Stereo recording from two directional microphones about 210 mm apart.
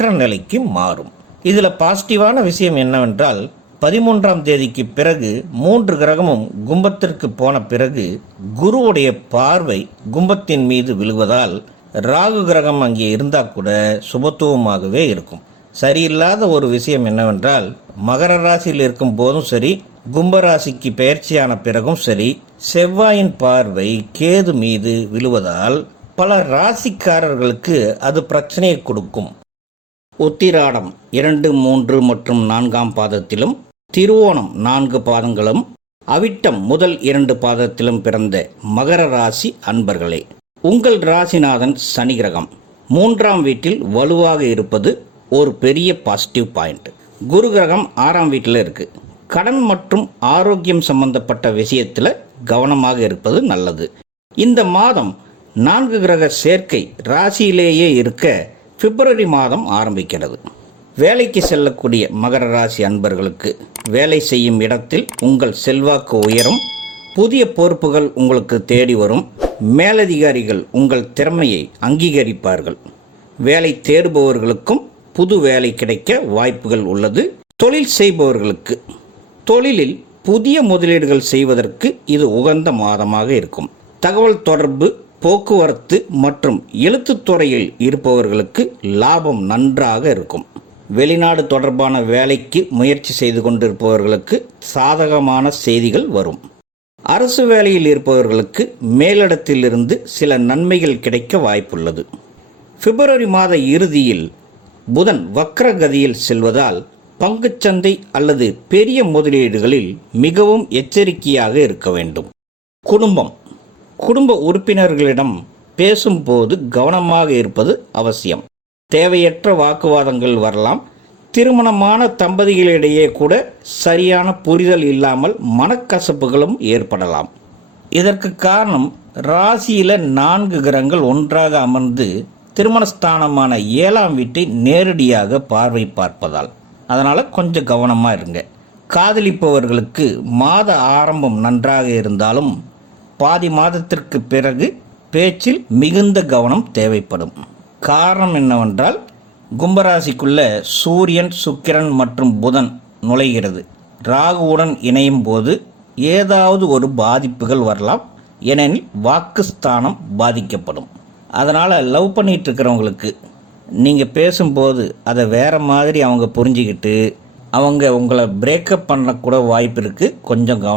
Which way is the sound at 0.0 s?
35° right (ahead or behind).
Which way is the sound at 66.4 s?
Centre (ahead or behind).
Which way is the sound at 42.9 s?
35° right (ahead or behind).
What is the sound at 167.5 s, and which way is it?
Speech, 25° right (ahead or behind).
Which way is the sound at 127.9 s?
30° right (ahead or behind).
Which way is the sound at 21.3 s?
35° right (ahead or behind).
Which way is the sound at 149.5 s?
30° right (ahead or behind).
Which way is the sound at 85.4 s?
40° right (ahead or behind).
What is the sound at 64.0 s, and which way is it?
Speech, 40° right (ahead or behind).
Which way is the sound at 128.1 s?
30° right (ahead or behind).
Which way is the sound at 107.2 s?
40° right (ahead or behind).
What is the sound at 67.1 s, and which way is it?
Speech, 40° right (ahead or behind).